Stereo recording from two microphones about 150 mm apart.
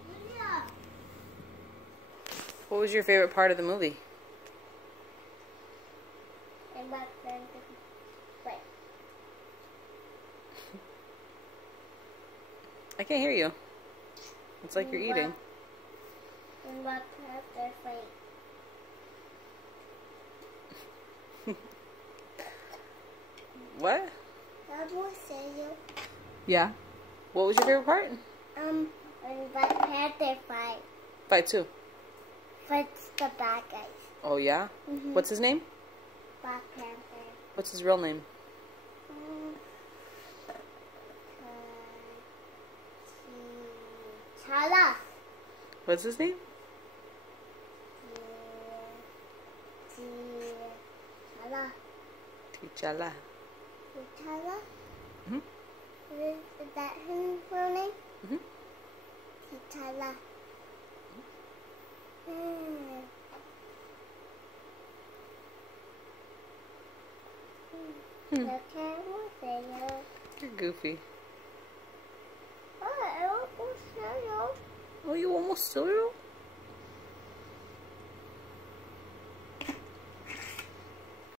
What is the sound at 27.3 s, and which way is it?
A child's voice, 25° right (ahead or behind).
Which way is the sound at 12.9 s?
20° right (ahead or behind).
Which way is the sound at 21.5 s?
25° right (ahead or behind).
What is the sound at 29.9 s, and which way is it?
A child's voice, 20° right (ahead or behind).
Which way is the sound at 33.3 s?
15° right (ahead or behind).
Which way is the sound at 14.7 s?
20° right (ahead or behind).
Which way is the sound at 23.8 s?
25° right (ahead or behind).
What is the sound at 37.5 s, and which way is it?
A child's voice, 25° right (ahead or behind).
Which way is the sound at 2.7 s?
15° right (ahead or behind).